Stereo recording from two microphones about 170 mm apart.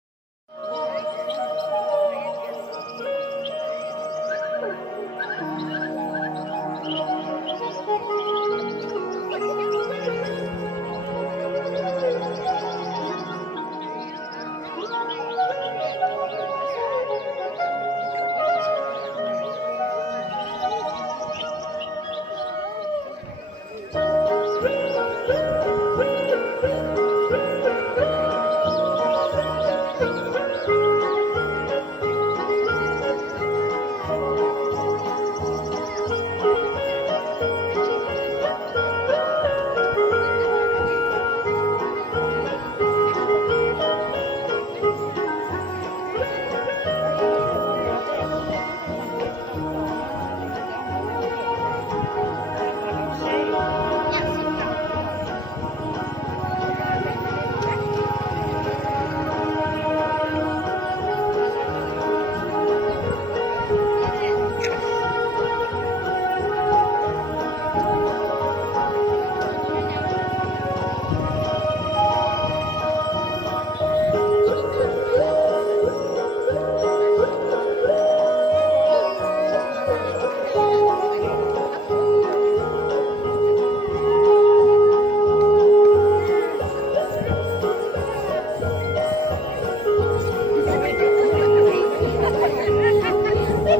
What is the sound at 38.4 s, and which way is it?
Music, 20° left (ahead or behind).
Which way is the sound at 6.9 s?
25° left (ahead or behind).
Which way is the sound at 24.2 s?
30° left (ahead or behind).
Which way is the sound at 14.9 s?
20° left (ahead or behind).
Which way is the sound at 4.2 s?
25° left (ahead or behind).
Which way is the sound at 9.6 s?
25° left (ahead or behind).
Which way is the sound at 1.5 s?
25° left (ahead or behind).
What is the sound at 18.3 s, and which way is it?
Music, 20° left (ahead or behind).